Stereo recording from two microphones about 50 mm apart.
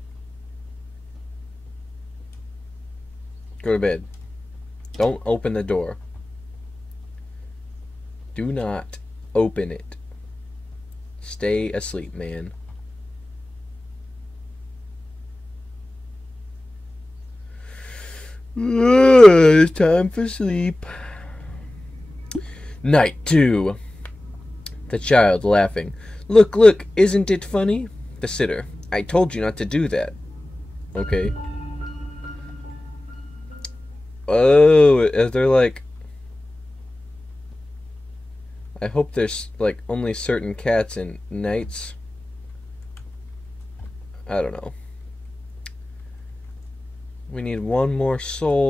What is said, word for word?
Go to bed. Don't open the door. Do not open it. Stay asleep, man. It's time for sleep. Night two. The child laughing. Look, look, isn't it funny? The sitter. I told you not to do that. Okay. Oh, they're like... I hope there's like only certain cats and nights. I don't know. We need one more soul.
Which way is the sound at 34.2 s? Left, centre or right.
Centre.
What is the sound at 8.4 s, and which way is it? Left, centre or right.
Speech, left.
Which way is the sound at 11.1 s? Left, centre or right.
Left.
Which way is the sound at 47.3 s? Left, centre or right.
Centre.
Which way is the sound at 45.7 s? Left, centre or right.
Centre.